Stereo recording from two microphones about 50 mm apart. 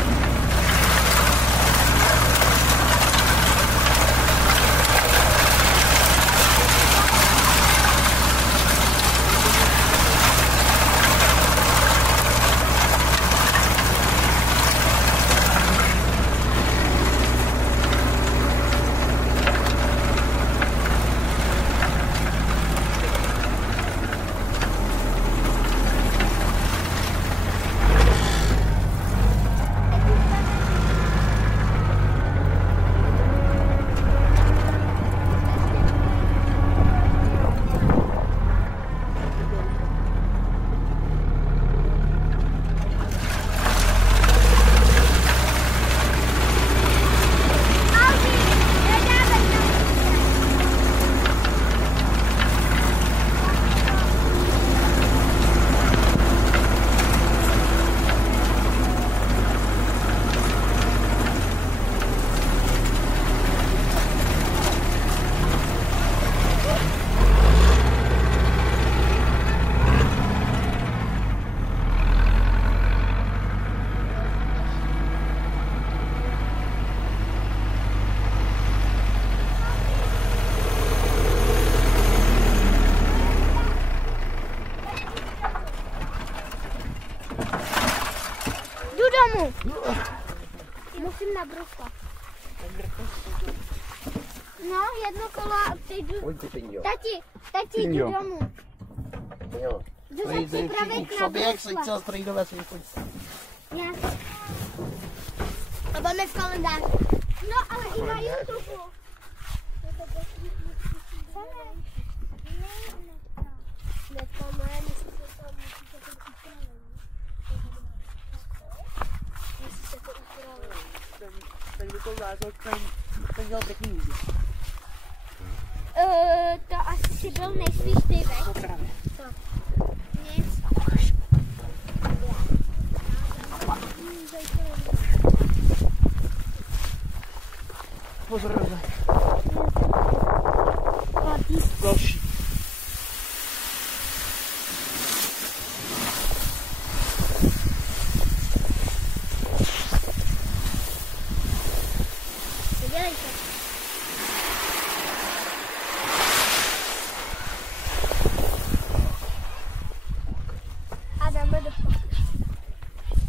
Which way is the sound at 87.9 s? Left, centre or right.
Centre.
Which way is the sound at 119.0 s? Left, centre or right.
Left.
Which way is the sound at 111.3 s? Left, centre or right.
Left.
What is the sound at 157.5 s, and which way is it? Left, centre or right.
Wind, left.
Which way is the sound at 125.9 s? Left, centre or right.
Right.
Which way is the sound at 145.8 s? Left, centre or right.
Centre.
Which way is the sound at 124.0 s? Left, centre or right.
Centre.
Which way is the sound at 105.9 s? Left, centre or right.
Centre.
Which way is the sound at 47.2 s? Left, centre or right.
Centre.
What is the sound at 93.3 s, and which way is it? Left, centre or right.
Boat, centre.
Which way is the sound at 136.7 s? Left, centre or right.
Left.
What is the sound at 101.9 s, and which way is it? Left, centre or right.
Speech, centre.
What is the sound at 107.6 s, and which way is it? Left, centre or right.
A child's voice, centre.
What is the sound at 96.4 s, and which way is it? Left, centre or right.
Speech, left.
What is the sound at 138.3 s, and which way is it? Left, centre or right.
Speech, left.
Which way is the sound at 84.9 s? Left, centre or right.
Centre.